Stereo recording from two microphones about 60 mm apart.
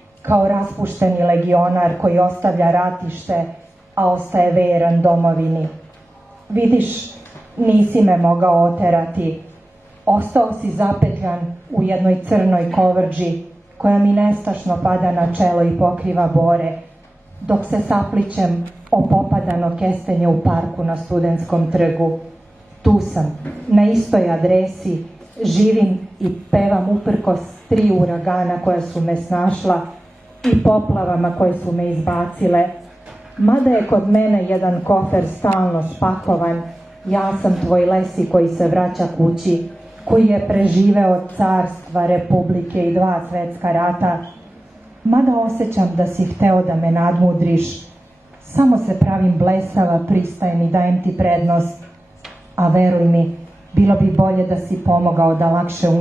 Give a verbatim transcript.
Kao raspušteni legionar koji ostavlja ratište, a ostaje veran domovini. Vidiš, nisi me mogao oterati. Ostao si zapetljan u jednoj crnoj kovrđi koja mi nestašno pada na čelo i pokriva bore, dok se saplićem o popadano kestenje u parku na Studentskom trgu. Tu sam, na istoj adresi, živim i pevam uprkos tri uragana koja su me snašla i poplavama koje su me izbacile. Mada je kod mene jedan kofer stalno spakovan, ja sam tvoj Lesi koji se vraća kući, koji je preživeo carstva, republike i dva svetska rata. Mada osjećam da si hteo da me nadmudriš, samo se pravim blesava, pristajem i dajem ti prednost, a veruj mi, bilo bi bolje da si pomogao da lakše umrem.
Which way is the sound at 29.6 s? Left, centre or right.
Centre.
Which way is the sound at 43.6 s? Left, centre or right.
Right.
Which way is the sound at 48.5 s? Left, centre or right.
Right.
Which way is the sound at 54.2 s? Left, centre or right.
Right.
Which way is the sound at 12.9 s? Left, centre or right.
Right.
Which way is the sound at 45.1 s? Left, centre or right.
Right.